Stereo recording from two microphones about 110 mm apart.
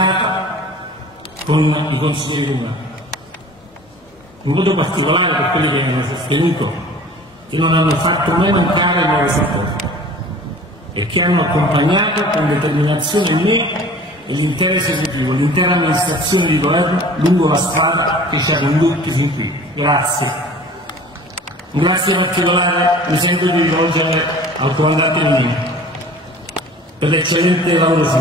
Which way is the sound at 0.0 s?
45° right (ahead or behind).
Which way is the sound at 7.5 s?
45° right (ahead or behind).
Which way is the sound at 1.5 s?
45° right (ahead or behind).